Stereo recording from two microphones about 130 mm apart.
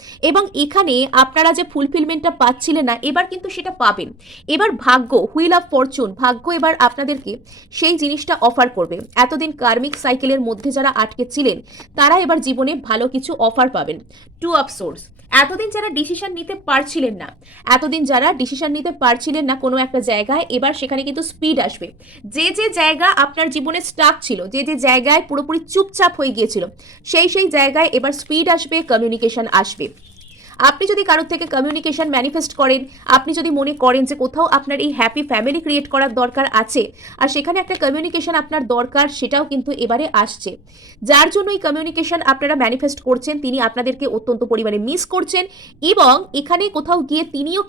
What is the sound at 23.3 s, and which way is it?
Speech, 50° right (ahead or behind).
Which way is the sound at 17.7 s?
35° right (ahead or behind).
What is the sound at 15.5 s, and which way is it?
A woman's voice, 15° left (ahead or behind).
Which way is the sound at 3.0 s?
5° right (ahead or behind).